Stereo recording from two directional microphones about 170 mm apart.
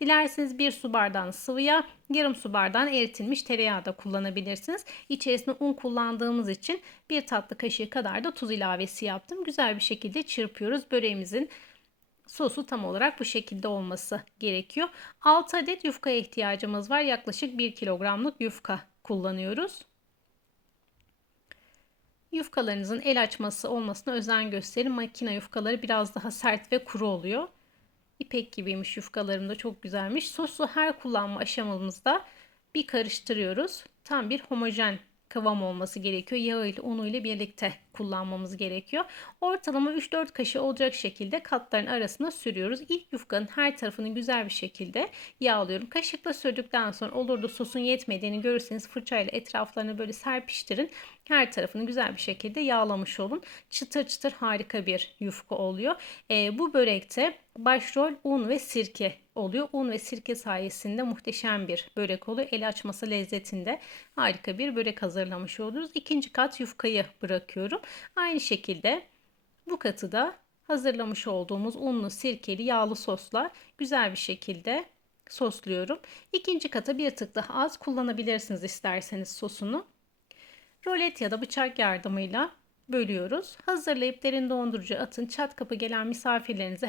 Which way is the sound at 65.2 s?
15° left (ahead or behind).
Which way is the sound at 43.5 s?
15° left (ahead or behind).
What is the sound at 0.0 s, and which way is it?
A woman's voice, 15° left (ahead or behind).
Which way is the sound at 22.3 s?
20° left (ahead or behind).